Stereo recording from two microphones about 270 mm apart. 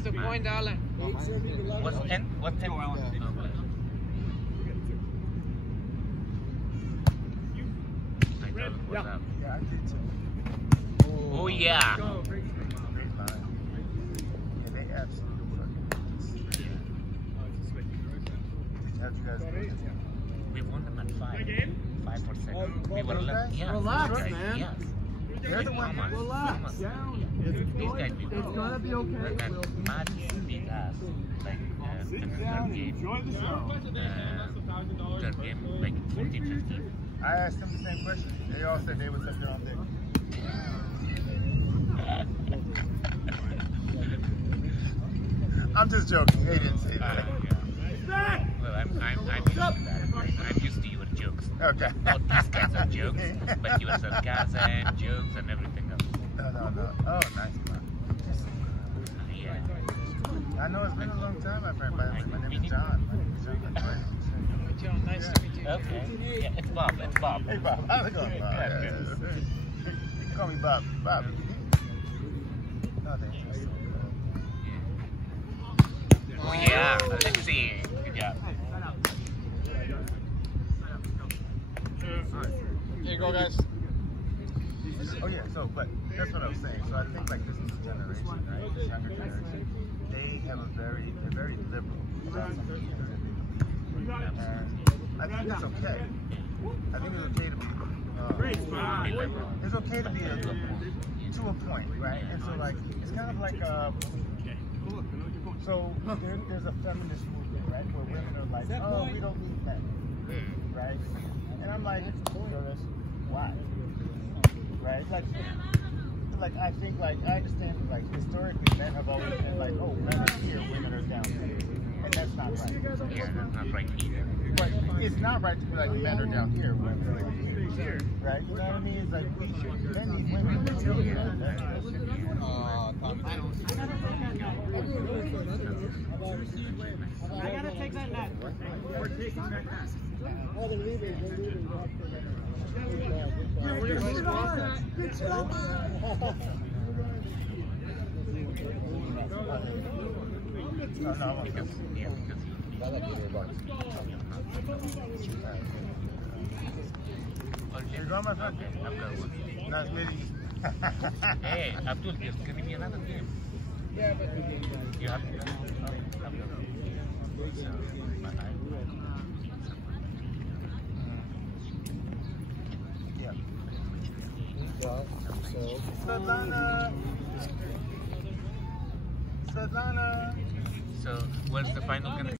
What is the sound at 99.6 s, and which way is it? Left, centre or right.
Speech, centre.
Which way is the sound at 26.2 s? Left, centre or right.
Centre.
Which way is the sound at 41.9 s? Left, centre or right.
Centre.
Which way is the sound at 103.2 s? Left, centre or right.
Centre.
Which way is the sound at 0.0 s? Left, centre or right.
Centre.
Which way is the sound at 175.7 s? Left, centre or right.
Centre.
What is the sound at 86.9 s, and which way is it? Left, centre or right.
Speech, centre.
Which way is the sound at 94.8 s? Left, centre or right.
Centre.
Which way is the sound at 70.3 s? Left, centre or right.
Centre.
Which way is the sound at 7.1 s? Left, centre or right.
Centre.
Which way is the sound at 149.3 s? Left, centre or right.
Centre.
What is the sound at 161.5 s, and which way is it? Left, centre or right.
Speech, centre.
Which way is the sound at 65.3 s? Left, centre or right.
Centre.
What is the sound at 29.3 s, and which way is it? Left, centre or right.
Speech, centre.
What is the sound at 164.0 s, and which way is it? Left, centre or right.
Speech, left.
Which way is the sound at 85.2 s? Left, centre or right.
Centre.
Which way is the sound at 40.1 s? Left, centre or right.
Left.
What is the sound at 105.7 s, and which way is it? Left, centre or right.
Speech, centre.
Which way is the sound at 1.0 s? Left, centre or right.
Centre.